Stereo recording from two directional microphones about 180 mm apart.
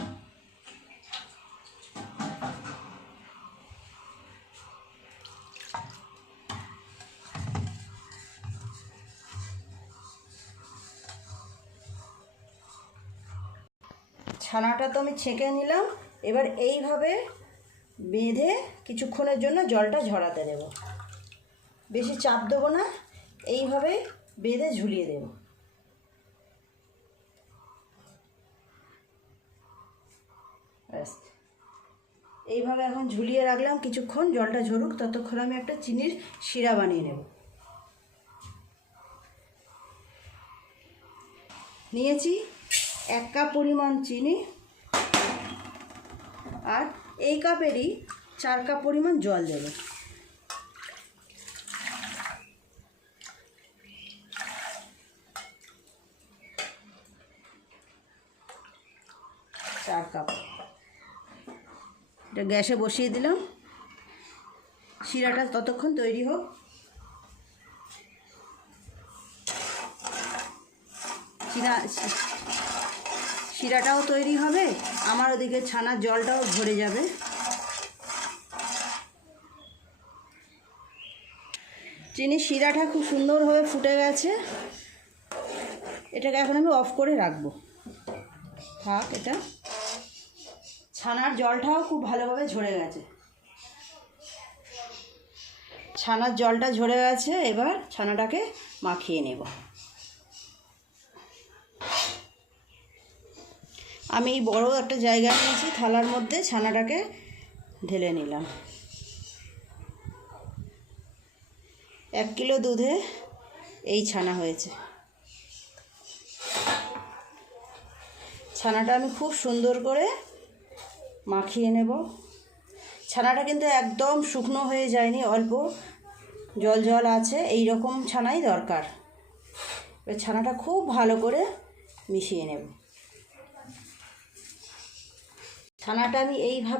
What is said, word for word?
ছানাটা তো আমি ছেঁকে নিলাম, এবার এইভাবে বেঁধে কিছুক্ষণের জন্য জলটা ঝরাতে দেব। বেশি চাপ দেবো না, এইভাবে বেঁধে ঝুলিয়ে দেব। ব্যাস, এইভাবে এখন ঝুলিয়ে রাখলাম কিছুক্ষণ, জলটা ঝরুক, ততক্ষণ আমি একটা চিনির শিরা বানিয়ে নেব। নিয়েছি এক কাপ পরিমাণ চিনি, আর এই কাপেরই চার কাপ পরিমাণ জল দেব। চার কাপ এটা গ্যাসে বসিয়ে দিলাম, শিরাটা ততক্ষণ তৈরি হোক। শিরা শিরাটাও তৈরি হবে, আমার ওদিকে ছানার জলটাও ভরে যাবে। চিনির শিরাটা খুব সুন্দরভাবে ফুটে গেছে, এটাকে এখন আমি অফ করে রাখবো। থাক, এটা ছানার জলটাও খুব ভালোভাবে ঝরে গেছে। ছানার জলটা ঝরে গেছে, এবার ছানাটাকে মাখিয়ে নেব। আমি বড় একটা জায়গা নিয়েছি, থালার মধ্যে ছানাটাকে ঢেলে নিলাম। এক কিলো দুধে এই ছানা হয়েছে। ছানাটা আমি খুব সুন্দর করে মাখিয়ে নেব। ছানাটা কিন্তু একদম শুকনো হয়ে যায়নি, অল্প জল জল আছে, এই রকম ছানাই দরকার। এবার ছানাটা খুব ভালো করে মিশিয়ে নেব। ছানাটা আমি এইভাবে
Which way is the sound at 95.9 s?
40° right (ahead or behind).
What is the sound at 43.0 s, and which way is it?
Speech, 45° left (ahead or behind).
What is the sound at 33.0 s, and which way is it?
Speech, 45° left (ahead or behind).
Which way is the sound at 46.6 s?
60° left (ahead or behind).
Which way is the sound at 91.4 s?
40° right (ahead or behind).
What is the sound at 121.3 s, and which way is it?
Speech, 35° right (ahead or behind).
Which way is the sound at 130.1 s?
35° right (ahead or behind).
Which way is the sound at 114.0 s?
40° right (ahead or behind).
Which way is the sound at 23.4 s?
60° left (ahead or behind).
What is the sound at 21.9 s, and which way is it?
A woman's voice, 60° left (ahead or behind).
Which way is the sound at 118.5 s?
35° right (ahead or behind).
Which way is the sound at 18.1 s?
65° left (ahead or behind).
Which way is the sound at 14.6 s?
55° left (ahead or behind).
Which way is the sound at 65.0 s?
65° left (ahead or behind).